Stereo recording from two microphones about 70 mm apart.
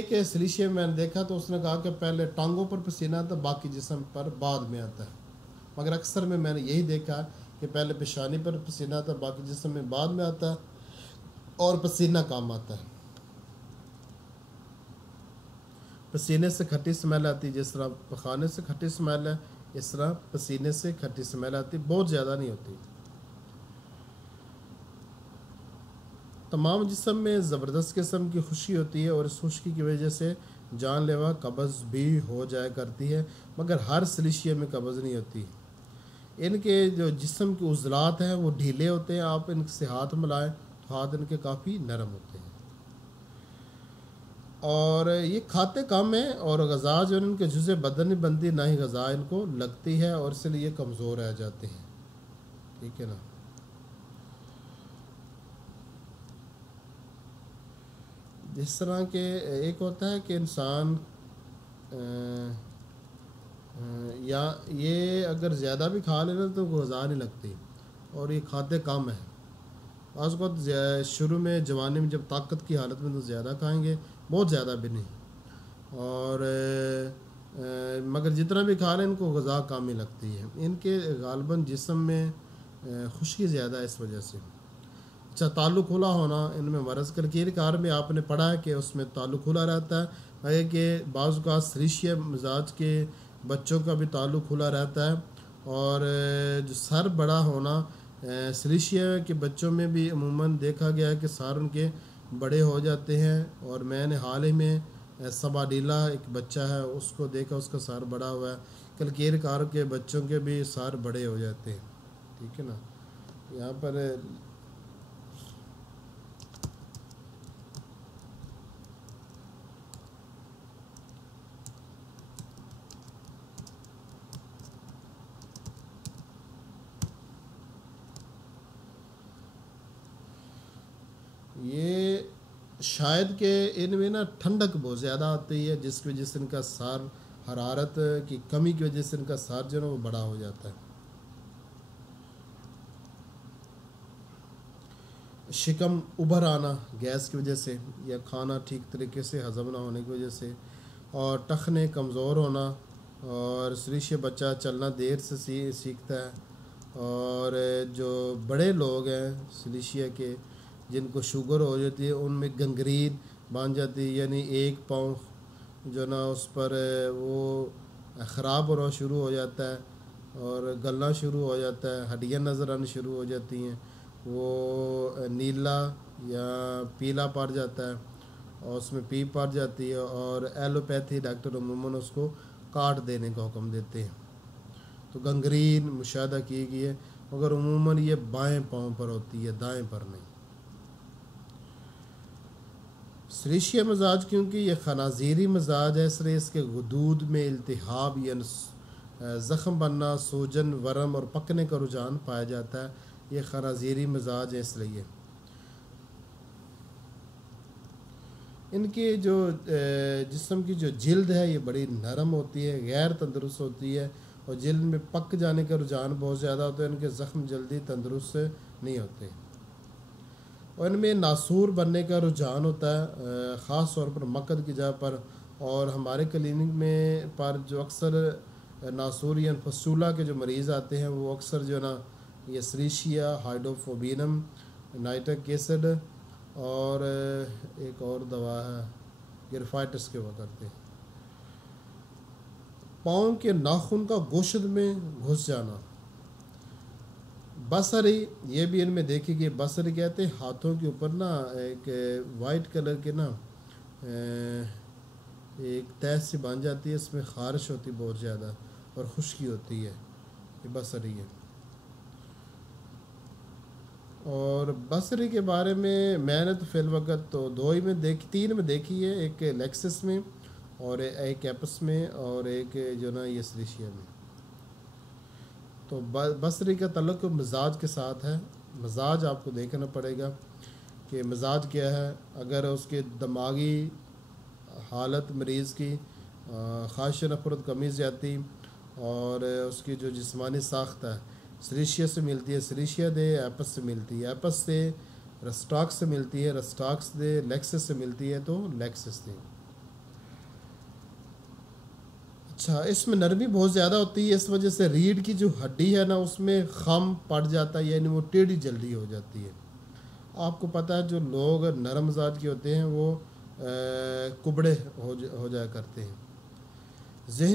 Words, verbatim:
कि सिलिशिया मैंने देखा तो उसने कहा कि पहले टांगों पर पसीना आता बाकी जिस्म पर बाद में आता है, मगर अक्सर में मैंने यही देखा कि पहले पेशानी पर पसीना आता बाकी जिस्म में बाद में आता है और पसीना कम आता है। पसीने से खट्टी स्मेल आती है, जिस तरह पखाने से खट्टी स्मेल है इस तरह पसीने से खट्टी स्मेल आती, बहुत ज़्यादा नहीं होती। तमाम जिस्म में ज़बरदस्त किस्म की खुशी होती है और इस खुश्की की वजह से जानलेवा कब्ज़ भी हो जाया करती है, मगर हर सिलिशिया में कब्ज़ नहीं होती। इनके जो जिस्म के उज़लात हैं वो ढीले होते हैं, आप इनसे हाथ मिलाएं तो हाथ इनके काफ़ी नरम होते हैं और ये खाते कम हैं और ग़ज़ा जो इनके जुज़े बदन नहीं बनती, ना ही ग़ज़ा इनको लगती है और इसलिए कमज़ोर रह जाते हैं। ठीक है ना। जिस तरह के एक होता है कि इंसान या ये अगर ज़्यादा भी खा लेना तो ग़ज़ा नहीं लगती और ये खाते कम है। आज को शुरू में जवानी में जब ताकत की हालत में तो ज़्यादा खाएंगे, बहुत ज़्यादा भी नहीं, और ए, मगर जितना भी खा लें इनको ग़ज़ा कम ही लगती है। इनके गालबन जिस्म में खुश्की ज़्यादा है इस वजह से। अच्छा, ताल्लुक़ खुला होना इनमें मरज़ कर कार में आपने पढ़ा है कि उसमें ताल्लुक़ खुला रहता है, कि बाज़ का सिलिशिया मिजाज के बच्चों का भी ताल्लुक़ खुला रहता है और जो सर बड़ा होना सिलिशिया के बच्चों में भी अमूमन देखा गया है कि सर उनके बड़े हो जाते हैं। और मैंने हाल ही में सबाडीला एक बच्चा है उसको देखा, उसका सर बड़ा हुआ है। कलकीर कार के बच्चों के भी सर बड़े हो जाते हैं। ठीक है ना। यहाँ पर ये शायद के इनमें ना ठंडक बहुत ज़्यादा आती है, जिसकी वजह से इनका सर हरारत की कमी की वजह से इनका सर जो है वो बड़ा हो जाता है। शिकम उभर आना गैस की वजह से या खाना ठीक तरीके से हजम ना होने की वजह से, और टखने कमज़ोर होना, और सिलिशिया बच्चा चलना देर से सी, सीखता है। और जो बड़े लोग हैं सिलिशिया के जिनको शुगर हो जाती है उनमें गंग्रीन बन जाती है, यानी एक पाँव जो ना उस पर वो ख़राब होना शुरू हो जाता है और गलना शुरू हो जाता है, हड्डियाँ नज़र आनी शुरू हो जाती हैं, वो नीला या पीला पड़ जाता है और उसमें पीप पड़ जाती है और एलोपैथी डॉक्टर अमूमन उसको काट देने का हुक्म देते हैं। तो गंग्रीन मुशाहदा की गई है, मगर अमूमन ये बाएं पाँव पर होती है, दाएं पर नहीं। सरीशिया मजाज क्योंकि ये खनाजीरी मजाज है, इसलिए इसके गुदूद में इल्तिहाब या ज़ख़म बनना, सूजन, वरम और पकने का रुझान पाया जाता है। ये खनाजीरी मजाज है, इसलिए इनके जो जिस्म की जो जिल्द है ये बड़ी नरम होती है, गैर तंदुरुस्त होती है और जिल्द में पक जाने का रुझान बहुत ज़्यादा होता है। इनके ज़ख़म जल्दी तंदुरुस्त नहीं होते और इनमें नासूर बनने का रुझान होता है, ख़ास तौर पर मकद की जगह पर। और हमारे क्लिनिक में पर जो अक्सर नासूर या फसूला के जो मरीज़ आते हैं वो अक्सर जो ना ये सरीशिया, हाइड्रोफोबिनम, नाइट्रिक एसिड और एक और दवा है गिरफाइटिस के वक़्त करते हैं। पाँव के नाखून का गोश्त में घुस जाना, बसरी, ये भी इनमें देखी कि बसरी कहते हैं हाथों के ऊपर ना एक वाइट कलर के ना एक तह सी बन जाती है, इसमें ख़ारिश होती बहुत ज़्यादा और खुश्की होती है, ये बसरी है। और बसरी के बारे में मैंने तो फिल वक़्त तो दो ही में देखी, तीन में देखी है, एक लेक्सिस में और एक एपस में और एक जो ना ये सरीशिया में। तो बसरी का तल्लुक़ मिजाज के साथ है। मिजाज आपको देखना पड़ेगा कि मिजाज क्या है। अगर उसके दिमागी हालत मरीज़ की ख्वाहिश नफ़रत कमी ज़्यादती और उसकी जो जिस्मानी साख्त है सरीशिया से मिलती है, सरीशिया दे एपस से मिलती है, एपस से रस्टाक्स से मिलती है, रस्टाक्स दे लेक्सिस से मिलती है तो लेक्सिस दे। अच्छा, इसमें नरमी बहुत ज़्यादा होती है, इस वजह से रीढ़ की जो हड्डी है ना उसमें खम पड़ जाता है, यानी वो टेढ़ी जल्दी हो जाती है। आपको पता है जो लोग नरम मिजाज के होते हैं वो कुबड़े हो, हो जाया करते हैं।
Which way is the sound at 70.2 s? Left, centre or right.
Centre.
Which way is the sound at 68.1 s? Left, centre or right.
Centre.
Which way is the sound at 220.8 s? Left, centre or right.
Centre.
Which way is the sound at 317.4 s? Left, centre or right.
Centre.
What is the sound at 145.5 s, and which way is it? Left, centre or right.
Speech, centre.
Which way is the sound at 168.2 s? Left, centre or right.
Centre.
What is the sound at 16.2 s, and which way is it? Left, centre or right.
Speech, centre.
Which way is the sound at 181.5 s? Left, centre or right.
Centre.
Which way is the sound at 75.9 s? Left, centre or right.
Centre.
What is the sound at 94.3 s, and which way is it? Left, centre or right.
A man's voice, right.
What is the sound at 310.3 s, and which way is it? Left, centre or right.
Speech, centre.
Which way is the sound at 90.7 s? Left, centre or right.
Centre.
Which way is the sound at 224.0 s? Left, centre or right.
Right.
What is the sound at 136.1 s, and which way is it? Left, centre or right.
Speech, centre.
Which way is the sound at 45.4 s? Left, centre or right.
Centre.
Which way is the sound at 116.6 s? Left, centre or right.
Centre.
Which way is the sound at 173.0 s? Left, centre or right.
Right.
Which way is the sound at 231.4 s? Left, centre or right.
Centre.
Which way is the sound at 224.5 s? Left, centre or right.
Centre.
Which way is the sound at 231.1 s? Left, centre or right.
Right.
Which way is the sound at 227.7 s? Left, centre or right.
Centre.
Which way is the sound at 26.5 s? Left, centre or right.
Centre.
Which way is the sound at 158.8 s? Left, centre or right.
Centre.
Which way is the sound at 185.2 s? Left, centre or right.
Centre.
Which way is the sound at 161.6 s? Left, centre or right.
Centre.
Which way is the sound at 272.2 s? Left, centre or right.
Centre.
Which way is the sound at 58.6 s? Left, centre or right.
Centre.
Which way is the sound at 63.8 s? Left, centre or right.
Right.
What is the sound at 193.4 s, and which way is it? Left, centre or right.
A man's voice, centre.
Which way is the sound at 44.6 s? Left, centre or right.
Centre.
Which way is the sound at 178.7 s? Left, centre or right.
Centre.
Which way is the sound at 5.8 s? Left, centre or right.
Centre.